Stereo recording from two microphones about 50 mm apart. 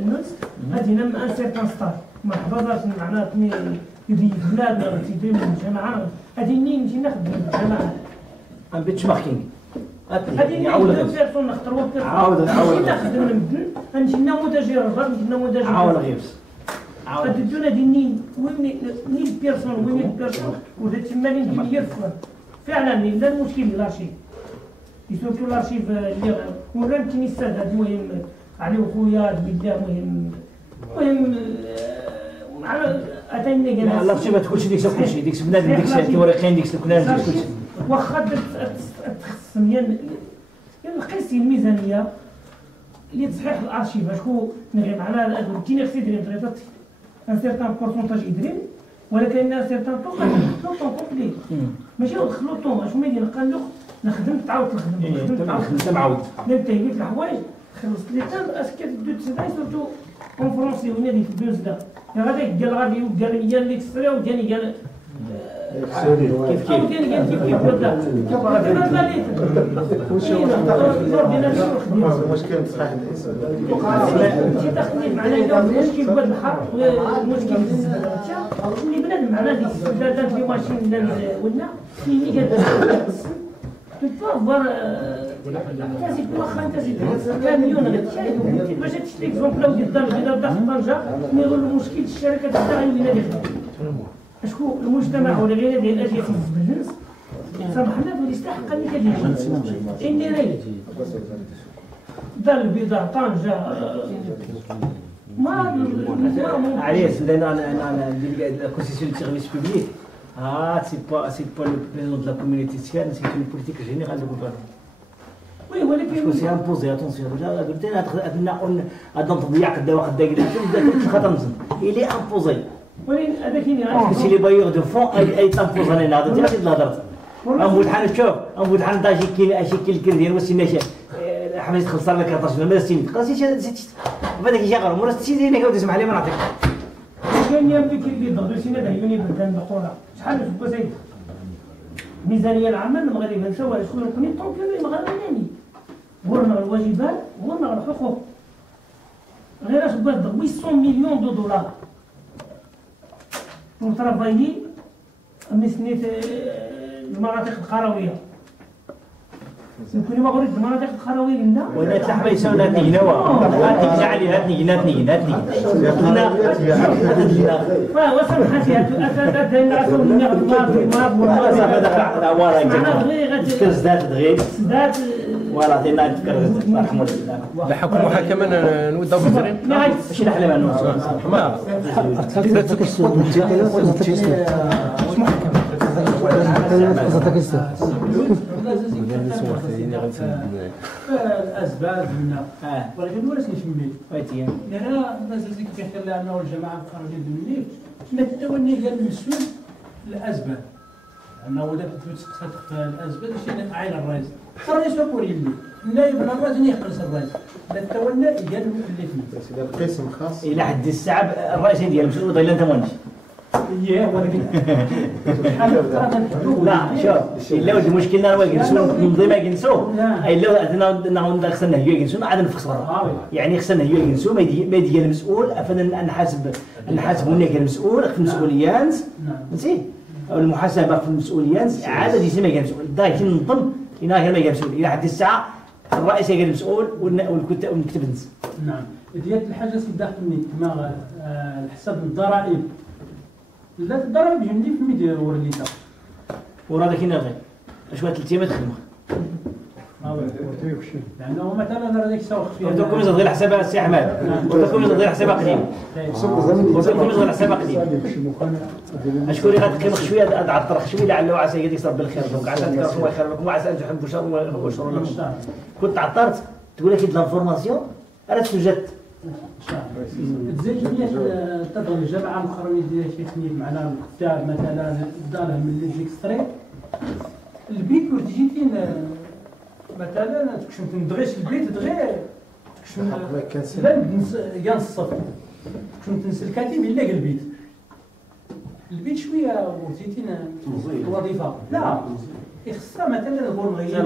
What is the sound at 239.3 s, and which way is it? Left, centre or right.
Speech, centre.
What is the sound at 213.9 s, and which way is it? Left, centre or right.
Speech, centre.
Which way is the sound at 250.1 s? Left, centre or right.
Centre.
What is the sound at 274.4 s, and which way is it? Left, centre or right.
A man's voice, centre.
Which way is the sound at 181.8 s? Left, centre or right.
Right.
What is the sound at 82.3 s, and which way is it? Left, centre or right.
Speech, centre.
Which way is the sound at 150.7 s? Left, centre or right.
Centre.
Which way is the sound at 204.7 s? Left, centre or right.
Centre.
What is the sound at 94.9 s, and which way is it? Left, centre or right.
A man's voice, centre.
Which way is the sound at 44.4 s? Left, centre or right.
Centre.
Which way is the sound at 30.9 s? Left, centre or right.
Centre.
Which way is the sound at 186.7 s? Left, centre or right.
Centre.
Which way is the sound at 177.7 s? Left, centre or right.
Right.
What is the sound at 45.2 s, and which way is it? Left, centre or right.
Speech, centre.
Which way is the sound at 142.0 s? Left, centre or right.
Centre.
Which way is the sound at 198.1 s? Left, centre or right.
Centre.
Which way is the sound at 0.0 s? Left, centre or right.
Centre.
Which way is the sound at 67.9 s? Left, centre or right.
Centre.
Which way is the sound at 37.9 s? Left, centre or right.
Centre.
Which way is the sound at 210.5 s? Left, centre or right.
Centre.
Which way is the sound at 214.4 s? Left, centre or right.
Centre.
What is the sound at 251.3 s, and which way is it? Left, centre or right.
Speech, centre.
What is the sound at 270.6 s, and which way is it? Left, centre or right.
Speech, centre.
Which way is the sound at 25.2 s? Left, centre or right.
Centre.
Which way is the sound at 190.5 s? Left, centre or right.
Right.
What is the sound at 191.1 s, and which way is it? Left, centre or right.
A woman's voice, centre.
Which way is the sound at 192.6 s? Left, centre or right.
Centre.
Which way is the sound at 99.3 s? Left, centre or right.
Centre.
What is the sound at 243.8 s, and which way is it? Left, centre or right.
Speech, centre.